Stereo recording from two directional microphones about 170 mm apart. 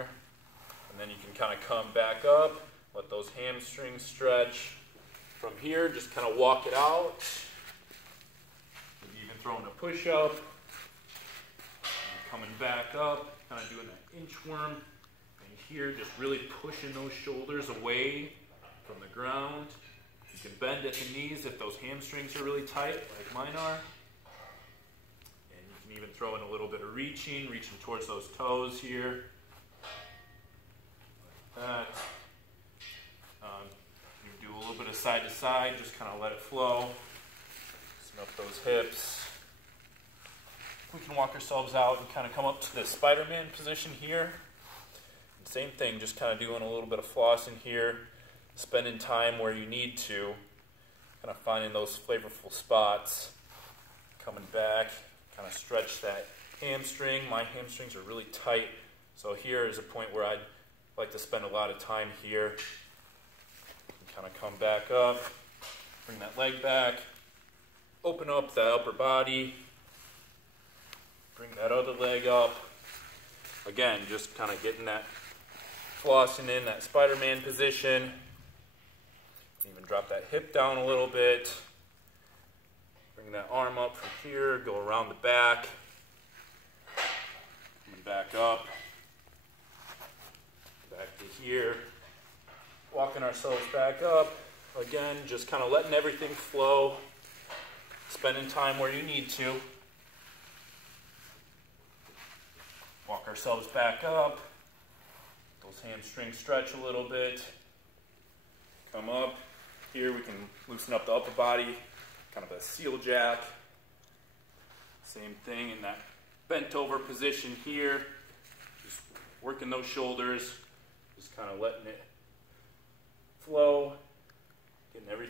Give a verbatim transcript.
And then you can kind of come back up, let those hamstrings stretch. From here, just kind of walk it out. Maybe even throwing a push-up. Coming back up, kind of doing that inchworm. And here, just really pushing those shoulders away from the ground. You can bend at the knees if those hamstrings are really tight, like mine are. And you can even throw in a little bit of reaching, reaching towards those toes here. Like that. Um, you do a little bit of side to side, just kind of let it flow. Loosen up those hips. We can walk ourselves out and kind of come up to the Spider-Man position here. And same thing, just kind of doing a little bit of flossing here, spending time where you need to, kind of finding those flavorful spots. Coming back, kind of stretch that hamstring. My hamstrings are really tight, so here is a point where I'd like to spend a lot of time here. Kind of come back up, bring that leg back, open up the upper body. Bring that other leg up. Again, just kind of getting that flossing in, that Spider-Man position. Even drop that hip down a little bit. Bring that arm up from here, go around the back. Coming back up. Back to here. Walking ourselves back up. Again, just kind of letting everything flow. Spending time where you need to. Walk ourselves back up. Those hamstrings stretch a little bit. Come up. Here we can loosen up the upper body, kind of a seal jack. Same thing in that bent over position here. Just working those shoulders, just kind of letting it flow, getting everything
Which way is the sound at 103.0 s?
15° right (ahead or behind).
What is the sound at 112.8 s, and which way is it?
Speech, 15° left (ahead or behind).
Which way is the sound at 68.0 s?
Centre (ahead or behind).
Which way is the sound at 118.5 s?
65° right (ahead or behind).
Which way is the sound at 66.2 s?
25° right (ahead or behind).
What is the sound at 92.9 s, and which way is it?
Speech, 20° right (ahead or behind).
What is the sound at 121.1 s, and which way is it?
Speech, 25° right (ahead or behind).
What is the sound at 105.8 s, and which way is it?
Speech, 25° right (ahead or behind).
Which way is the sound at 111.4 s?
10° left (ahead or behind).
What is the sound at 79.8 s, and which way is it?
Speech, 30° right (ahead or behind).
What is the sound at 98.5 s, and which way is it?
Speech, 20° right (ahead or behind).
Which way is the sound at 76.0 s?
5° left (ahead or behind).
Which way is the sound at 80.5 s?
10° left (ahead or behind).